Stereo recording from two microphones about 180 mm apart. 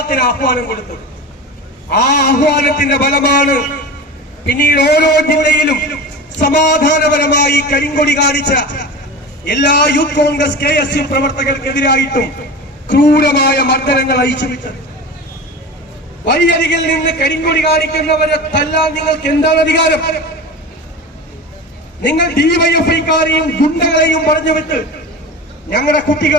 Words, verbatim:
ആഹ്വാനം കൊടുത്തത്. ആ ആഹ്വാനത്തിന്റെ ഫലമാണ് പിന്നീട് ഓരോ ജില്ലയിലും സമാധാനപരമായി കരിങ്കൊടി കാണിച്ച എല്ലാ youth Congress K S U പ്രവർത്തകർക്കെതിരായിട്ടും ക്രൂരമായ മർദ്ദനങ്ങൾ അയച്ചുവിട്ടത്. വഴിയരികിൽ നിന്ന് കരിങ്കൊടി കാണിക്കുന്നവരെ തല്ലാൻ നിങ്ങൾക്ക് എന്താണ് അധികാരം? നിങ്ങൾ ഡിവൈഎഫ്ഐക്കാരെയും ഗുണ്ടകളെയും പറഞ്ഞുവിട്ട് ഞങ്ങളുടെ കുട്ടികൾ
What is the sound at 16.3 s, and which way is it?
A man's voice, 70° left (ahead or behind).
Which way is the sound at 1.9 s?
65° left (ahead or behind).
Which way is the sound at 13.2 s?
65° left (ahead or behind).